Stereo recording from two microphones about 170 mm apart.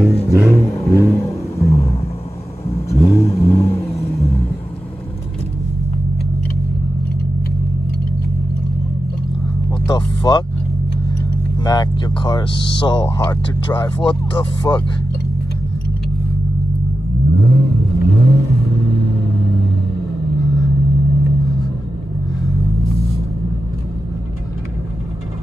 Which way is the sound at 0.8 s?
15° left (ahead or behind).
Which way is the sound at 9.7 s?
25° left (ahead or behind).